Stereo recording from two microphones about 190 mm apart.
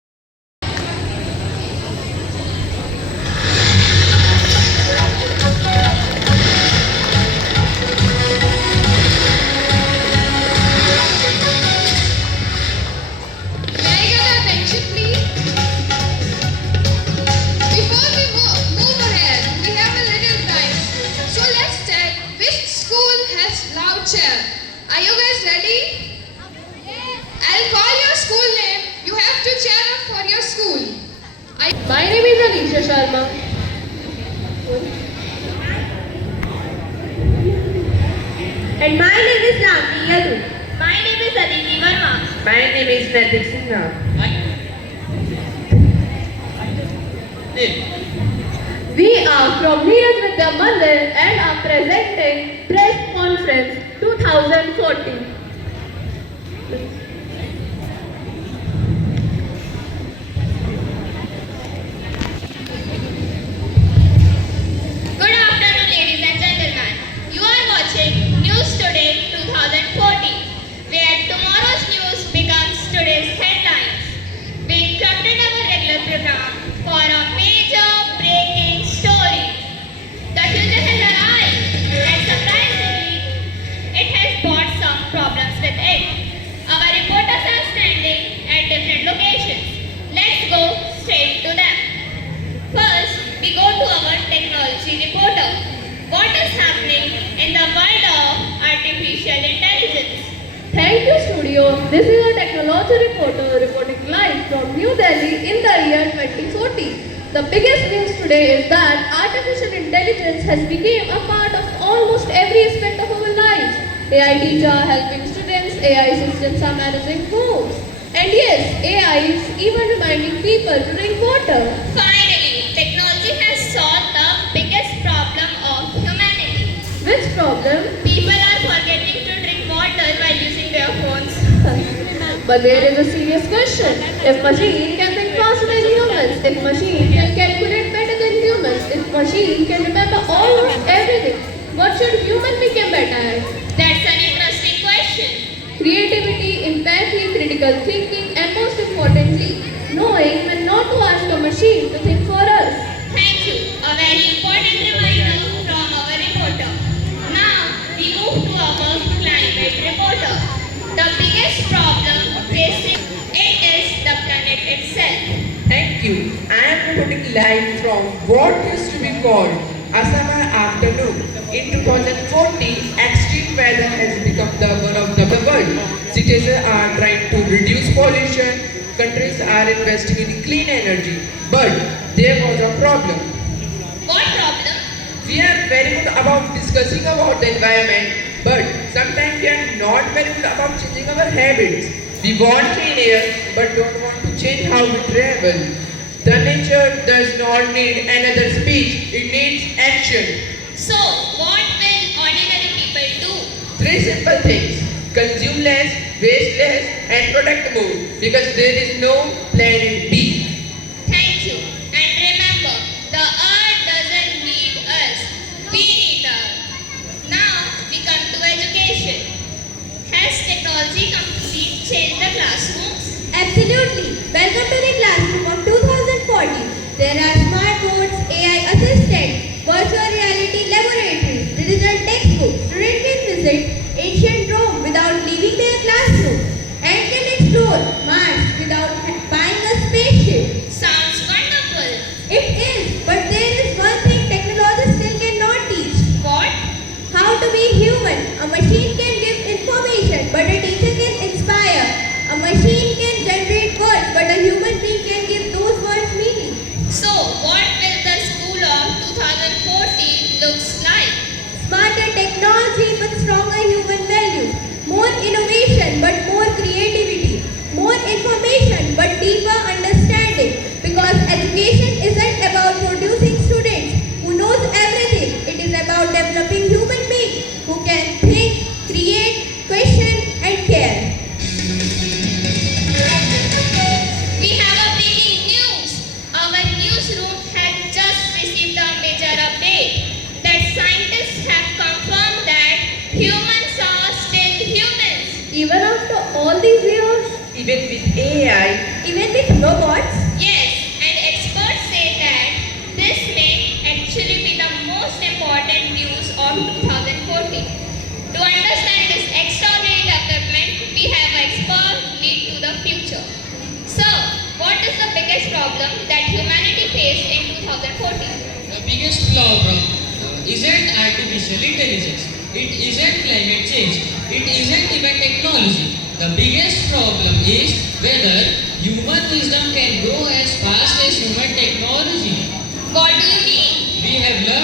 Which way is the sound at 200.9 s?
60° right (ahead or behind).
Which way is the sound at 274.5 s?
60° right (ahead or behind).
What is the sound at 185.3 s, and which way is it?
Speech, 60° right (ahead or behind).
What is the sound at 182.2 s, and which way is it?
Speech, 60° right (ahead or behind).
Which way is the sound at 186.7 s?
60° right (ahead or behind).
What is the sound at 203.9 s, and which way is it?
A man's voice, 60° right (ahead or behind).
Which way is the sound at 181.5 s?
60° right (ahead or behind).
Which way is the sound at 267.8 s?
60° right (ahead or behind).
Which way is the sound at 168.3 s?
55° right (ahead or behind).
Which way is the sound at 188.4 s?
60° right (ahead or behind).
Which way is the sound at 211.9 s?
60° right (ahead or behind).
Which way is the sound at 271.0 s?
60° right (ahead or behind).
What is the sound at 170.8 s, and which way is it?
A man's voice, 50° right (ahead or behind).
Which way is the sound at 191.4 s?
60° right (ahead or behind).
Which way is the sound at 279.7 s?
60° right (ahead or behind).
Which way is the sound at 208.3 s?
60° right (ahead or behind).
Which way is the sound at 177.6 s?
60° right (ahead or behind).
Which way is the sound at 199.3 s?
65° right (ahead or behind).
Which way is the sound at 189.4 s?
60° right (ahead or behind).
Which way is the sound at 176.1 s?
55° right (ahead or behind).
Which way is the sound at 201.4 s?
65° right (ahead or behind).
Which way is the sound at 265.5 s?
60° right (ahead or behind).